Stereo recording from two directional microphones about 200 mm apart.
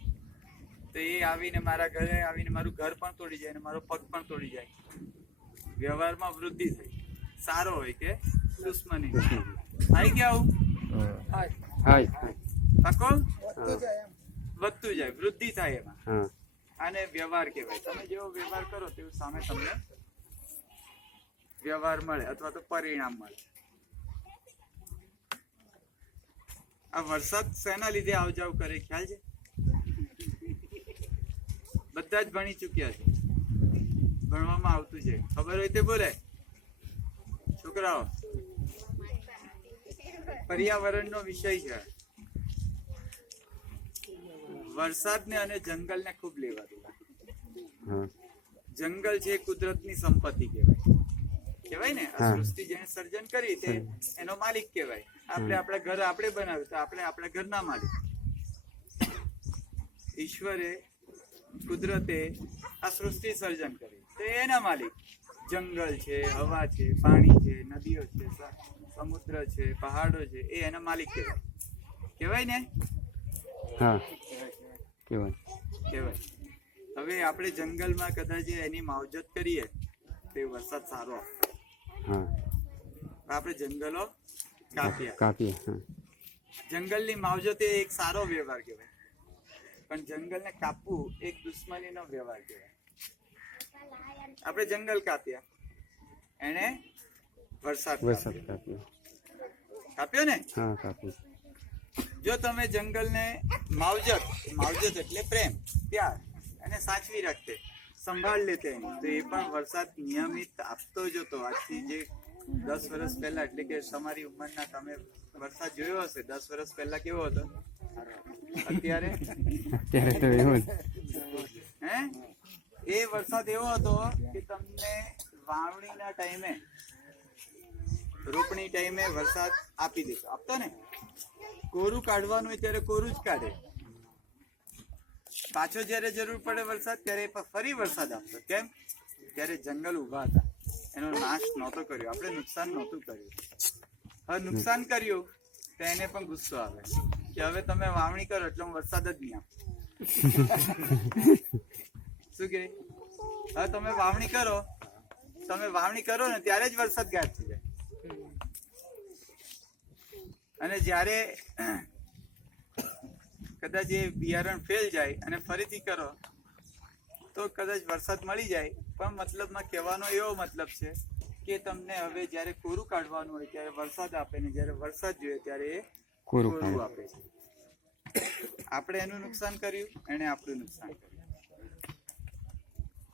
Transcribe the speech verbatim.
તો એ આવીને મારા ઘરે આવીને મારું ઘર પણ તોડી જાય અને મારો પગ પણ તોડી જાય. વ્યવહારમાં વૃદ્ધિ થઈ. સારો હોય કે દુશ્મની આવી ગયા હું વધતું જાય, વૃદ્ધિ થાય એમાં. આને વ્યવહાર કહેવાય. તમે જેવો વ્યવહાર કરો તેવું સામે તમને વ્યવહાર મળે અથવા તો પરિણામ મળે. આ વરસાદ શેના લીધે આવ જાવ કરે ખ્યાલ છે? બધા જ ભણી ચુક્યા છે, ભણવામાં આવતું છે. ખબર હોય તે બોલે છોકરાઓ. પર્યાવરણનો વિષય છે. વરસાદને અને જંગલને ખૂબ લેવા દેવા. જંગલ છે કુદરતની સંપત્તિ કહેવાય કહેવાય ને. આ સૃષ્ટિ જેને સર્જન કરી તે એનો માલિક કહેવાય. આપણે આપણા ઘર આપણે બનાવ્યું તો આપણે આપણા ઘરના માલિક. ઈશ્વરે કુદરતે આ સૃષ્ટિ સર્જન કરી તો એના માલિક. જંગલ છે, હવા છે, પાણી છે, નદીઓ છે, સમુદ્ર છે, પહાડો છે, એ એના માલિક કહેવાય કહેવાય ને. હા કહેવાય કહેવાય. હવે આપણે જંગલમાં કદાચ એની માવજત કરીએ તો વરસાદ સારો આવે. આપણે જંગલો કાપ્યા કાપીએ. જંગલની માવજત એ એક સારો વ્યવહાર કહેવાય, પણ જંગલને કાપવું એક દુશ્મનીનો વ્યવહાર કહેવાય. આપણે જંગલ કાપ્યા, એને વરસાદ કાપ્યો કાપ્યો ને. હા કાપ્યો. જો તમે જંગલને માવજત માવજત એટલે પ્રેમ પ્યાર અને સાચવી રાખતે, સંભાળ લેતે, તો એ પણ વરસાદ નિયમિત આપતો જતો. આજથી જે દસ વર્ષ પહેલા એટલે કે તમારી ઉંમરના તમે વરસાદ જોયો હશે. દસ વર્ષ પહેલા કેવો હતો? અત્યારે હે એ વરસાદ એવો હતો કે તમને વાવણીના ટાઈમે રોપણી ટાઈમે વરસાદ આપી દેતો. આપતો ને. કોરું કાઢવાનું હોય ત્યારે કોરું જ કાઢે. પાછો જયારે જરૂર પડે વરસાદ ત્યારે ફરી વરસાદ આપતો. કેમ? ત્યારે જંગલ ઉભા હતા, એનો નાશ નહોતો કર્યો, આપણે નુકસાન નહોતું કર્યું. હવે નુકસાન કર્યું તો એને પણ ગુસ્સો આવે કે હવે તમે વાવણી કરો એટલે હું વરસાદ જ નહીં આપું. શું કે હવે તમે વાવણી કરો તમે વાવણી કરો ને ત્યારે જ વરસાદ ગાયબ થઈ જાય. અને જયારે કદાચ એ બિયારણ ફેલ જાય અને ફરીથી કરો તો કદાચ વરસાદ મળી જાય. પણ મતલબમાં કહેવાનો એવો મતલબ છે કે તમને હવે જયારે કોરું કાઢવાનું હોય ત્યારે વરસાદ આપે ને જયારે વરસાદ જોઈએ ત્યારે એ કોરું આપે છે. આપણે એનું નુકસાન કર્યું, એને આપણું નુકસાન કર્યું.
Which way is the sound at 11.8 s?
40° left (ahead or behind).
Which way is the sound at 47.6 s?
45° left (ahead or behind).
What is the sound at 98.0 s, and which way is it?
A man's voice, 35° left (ahead or behind).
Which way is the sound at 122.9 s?
10° left (ahead or behind).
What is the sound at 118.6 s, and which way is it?
Speech, 30° left (ahead or behind).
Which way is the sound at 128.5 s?
Centre (ahead or behind).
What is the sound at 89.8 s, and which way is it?
A man's voice, centre (ahead or behind).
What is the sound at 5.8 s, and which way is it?
A man's voice, centre (ahead or behind).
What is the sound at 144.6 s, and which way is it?
Speech, 5° left (ahead or behind).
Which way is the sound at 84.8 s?
35° left (ahead or behind).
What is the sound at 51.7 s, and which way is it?
Speech, 10° left (ahead or behind).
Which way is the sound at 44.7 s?
Centre (ahead or behind).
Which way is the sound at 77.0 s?
Centre (ahead or behind).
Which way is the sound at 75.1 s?
40° left (ahead or behind).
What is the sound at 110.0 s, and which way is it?
Speech, 5° left (ahead or behind).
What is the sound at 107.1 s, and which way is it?
A man's voice, 5° right (ahead or behind).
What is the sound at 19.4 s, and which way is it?
Speech, 35° left (ahead or behind).